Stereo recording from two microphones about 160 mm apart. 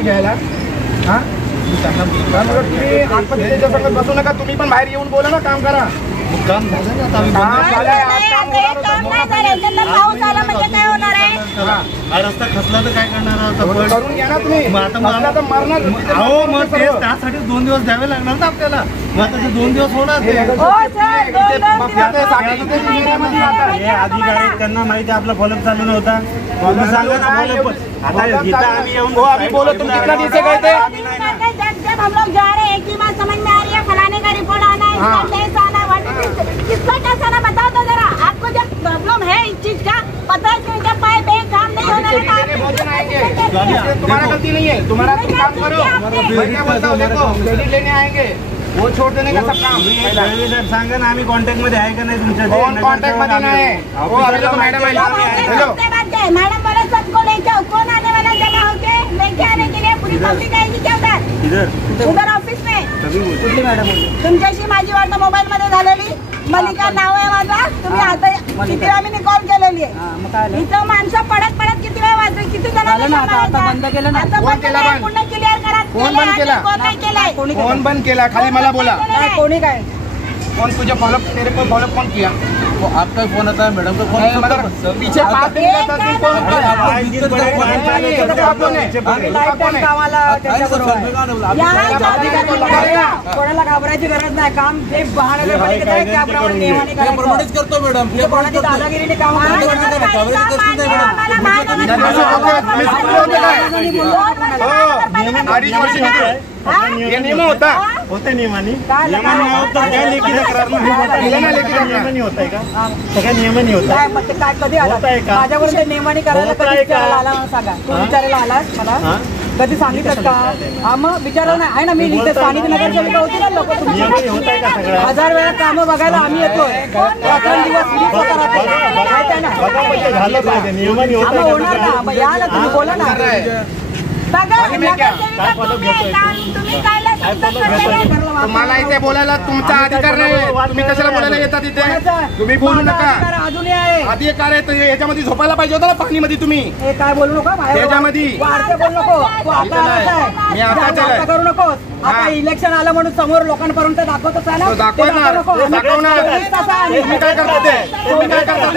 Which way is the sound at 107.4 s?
5° left (ahead or behind).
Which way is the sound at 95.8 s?
30° left (ahead or behind).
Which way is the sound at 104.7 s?
10° left (ahead or behind).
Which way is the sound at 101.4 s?
10° left (ahead or behind).